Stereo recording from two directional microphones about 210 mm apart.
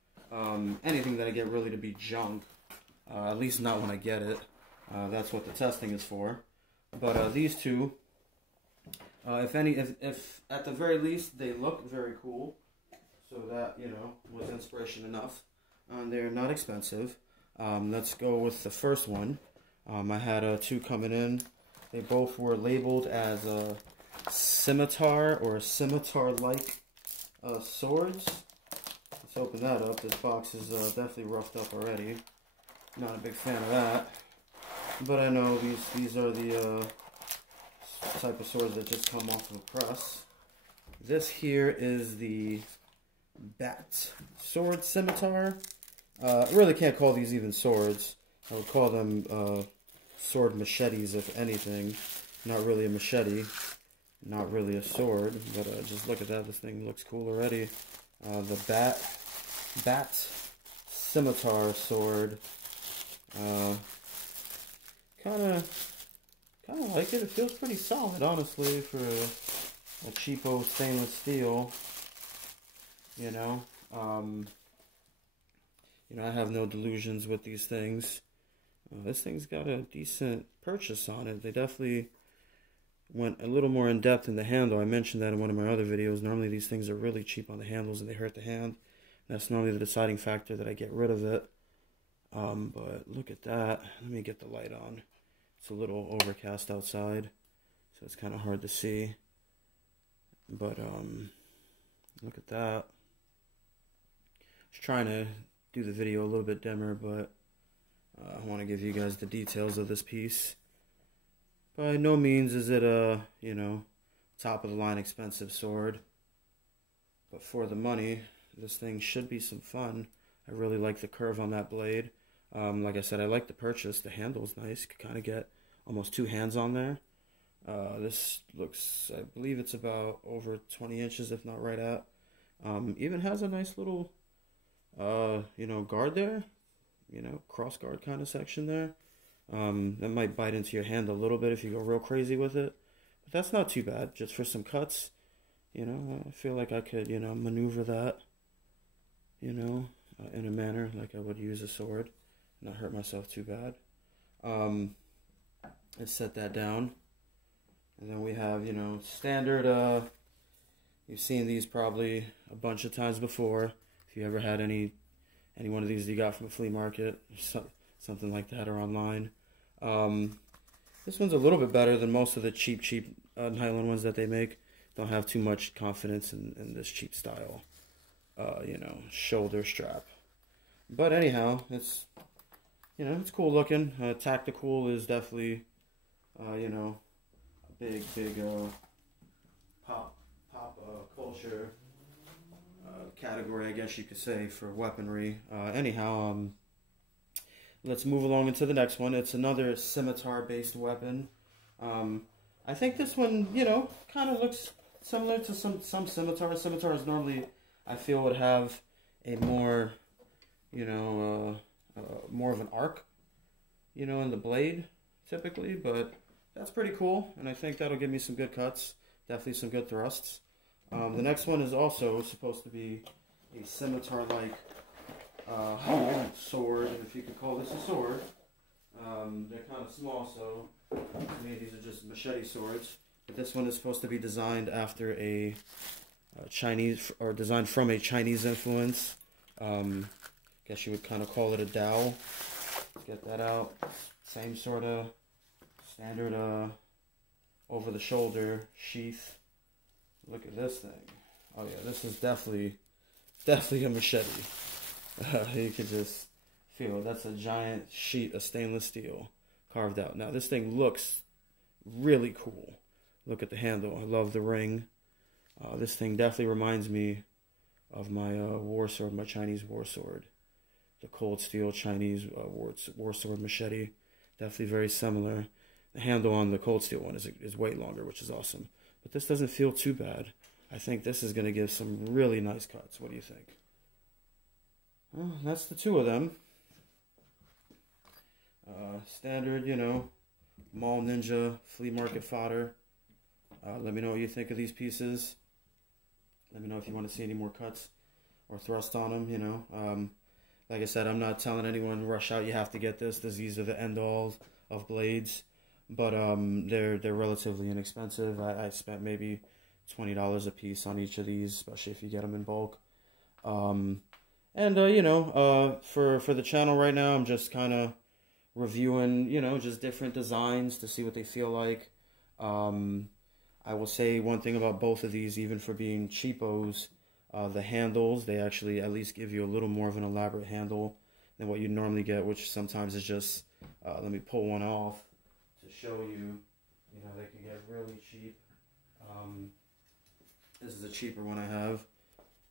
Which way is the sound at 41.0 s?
50° right (ahead or behind).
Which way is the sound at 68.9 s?
45° right (ahead or behind).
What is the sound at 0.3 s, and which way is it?
Speech, 45° right (ahead or behind).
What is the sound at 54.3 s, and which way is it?
Speech, 45° right (ahead or behind).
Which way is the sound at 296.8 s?
45° right (ahead or behind).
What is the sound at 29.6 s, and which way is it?
Speech, 35° right (ahead or behind).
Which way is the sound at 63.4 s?
45° right (ahead or behind).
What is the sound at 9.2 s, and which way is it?
Speech, 50° right (ahead or behind).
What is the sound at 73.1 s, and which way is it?
Speech, 40° right (ahead or behind).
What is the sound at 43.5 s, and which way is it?
Speech, 50° right (ahead or behind).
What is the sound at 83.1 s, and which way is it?
Speech, 40° right (ahead or behind).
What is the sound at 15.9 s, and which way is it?
Speech, 55° right (ahead or behind).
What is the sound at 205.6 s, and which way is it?
Speech, 45° right (ahead or behind).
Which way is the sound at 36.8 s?
35° right (ahead or behind).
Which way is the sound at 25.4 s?
50° right (ahead or behind).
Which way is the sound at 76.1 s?
50° right (ahead or behind).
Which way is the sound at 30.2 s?
50° right (ahead or behind).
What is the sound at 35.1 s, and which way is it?
Speech, 50° right (ahead or behind).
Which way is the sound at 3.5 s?
50° right (ahead or behind).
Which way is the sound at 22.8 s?
50° right (ahead or behind).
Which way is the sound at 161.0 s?
50° right (ahead or behind).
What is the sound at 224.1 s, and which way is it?
Speech, 45° right (ahead or behind).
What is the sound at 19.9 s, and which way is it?
Speech, 35° right (ahead or behind).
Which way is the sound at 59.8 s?
45° right (ahead or behind).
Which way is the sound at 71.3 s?
40° right (ahead or behind).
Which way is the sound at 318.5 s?
30° right (ahead or behind).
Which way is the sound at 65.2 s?
50° right (ahead or behind).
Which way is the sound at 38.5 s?
65° right (ahead or behind).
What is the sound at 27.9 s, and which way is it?
Crumpling, 35° right (ahead or behind).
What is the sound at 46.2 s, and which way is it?
Speech, 50° right (ahead or behind).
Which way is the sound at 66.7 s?
50° right (ahead or behind).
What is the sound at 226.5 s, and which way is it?
Speech, 45° right (ahead or behind).